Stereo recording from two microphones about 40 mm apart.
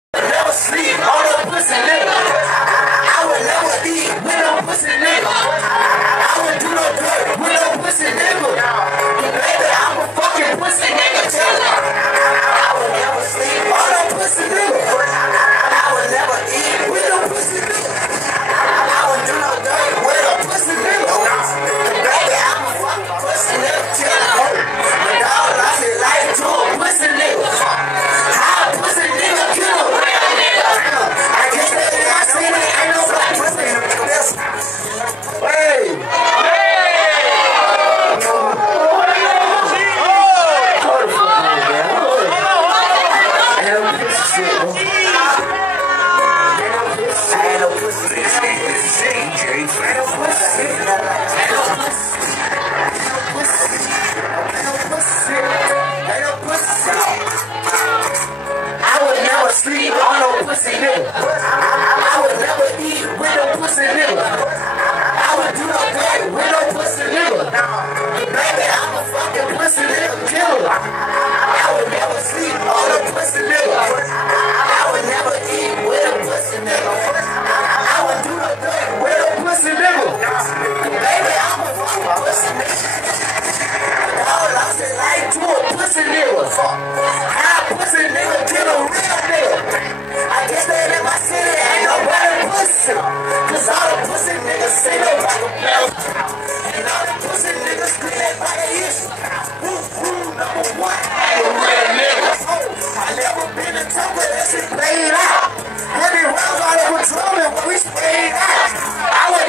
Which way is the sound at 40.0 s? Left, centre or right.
Right.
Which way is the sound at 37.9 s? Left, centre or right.
Centre.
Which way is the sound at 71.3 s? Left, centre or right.
Centre.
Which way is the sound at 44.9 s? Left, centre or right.
Right.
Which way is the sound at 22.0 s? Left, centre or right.
Right.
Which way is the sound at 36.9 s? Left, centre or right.
Right.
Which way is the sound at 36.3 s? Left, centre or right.
Centre.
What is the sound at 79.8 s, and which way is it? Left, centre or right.
Music, left.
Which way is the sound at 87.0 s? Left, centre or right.
Centre.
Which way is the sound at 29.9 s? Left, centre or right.
Right.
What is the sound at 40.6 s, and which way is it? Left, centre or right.
Chatter, right.